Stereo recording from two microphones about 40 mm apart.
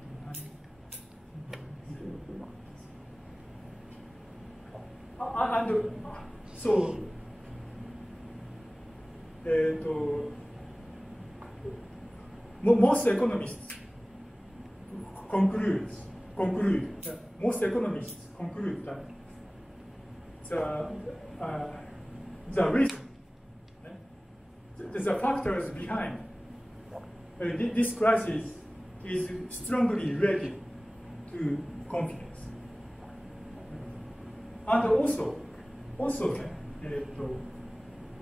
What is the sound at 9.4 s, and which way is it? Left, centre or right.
Speech, left.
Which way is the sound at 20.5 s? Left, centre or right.
Left.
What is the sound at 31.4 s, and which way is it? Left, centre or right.
Speech, centre.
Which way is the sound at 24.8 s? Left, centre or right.
Left.